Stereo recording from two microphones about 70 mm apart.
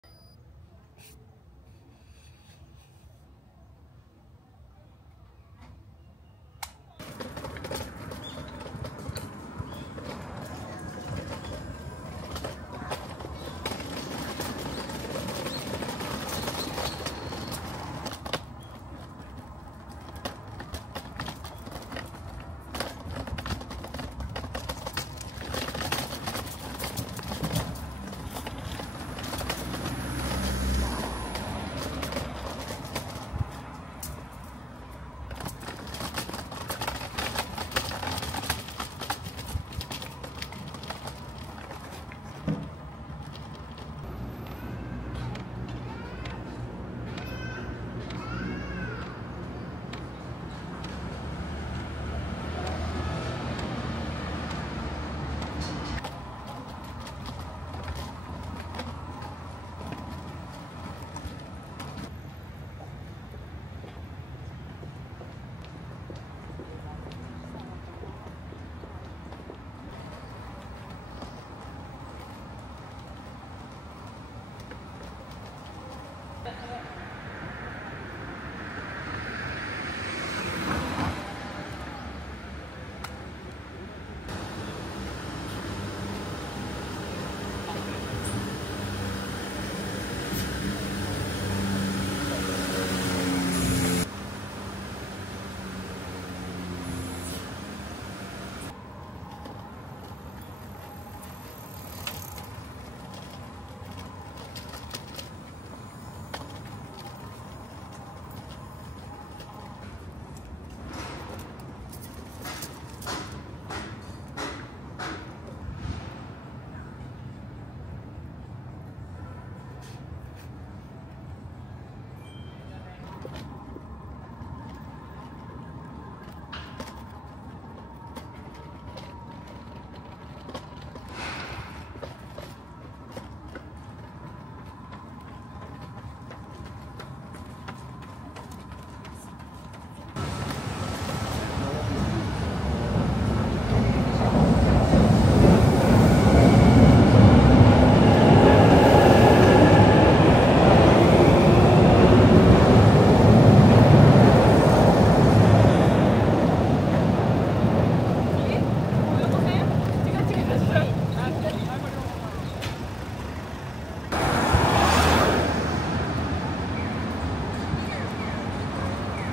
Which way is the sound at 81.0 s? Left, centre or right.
Centre.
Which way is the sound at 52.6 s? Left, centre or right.
Left.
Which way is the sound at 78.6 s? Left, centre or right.
Right.